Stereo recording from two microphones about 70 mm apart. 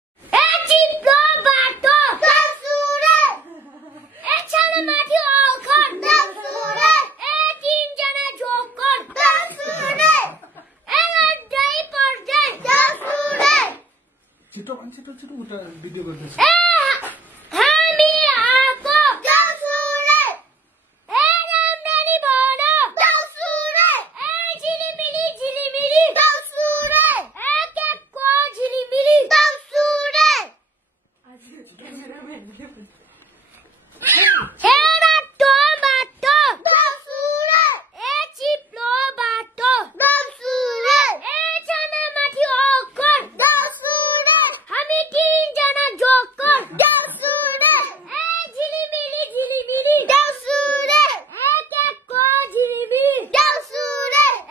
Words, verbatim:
छिटो भन्छ छिटो छिटो उता भिडियो गर्दैछ ए हामी आको जाउसुरे ए रामदानी भन जाउसुरे ए झिलिमिली झिलिमिली जाउसुरे ए केको झिलिमिली जाउसुरे ए रातो बाटो जाउसुरे ए चिप्लो बाटो जाउसुरे ए छाना माथि ओकर जाउसुरे हामी तीन जना जोकर जाउसुरे ए झिलिमिली झिलिमिली जाउसुरे ए केको झिलिमिली जाउसुरे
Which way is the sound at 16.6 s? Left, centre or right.
Centre.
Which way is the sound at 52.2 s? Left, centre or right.
Right.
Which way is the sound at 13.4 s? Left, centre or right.
Centre.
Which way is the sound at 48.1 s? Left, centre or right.
Right.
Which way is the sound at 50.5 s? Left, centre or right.
Centre.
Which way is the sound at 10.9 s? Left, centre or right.
Centre.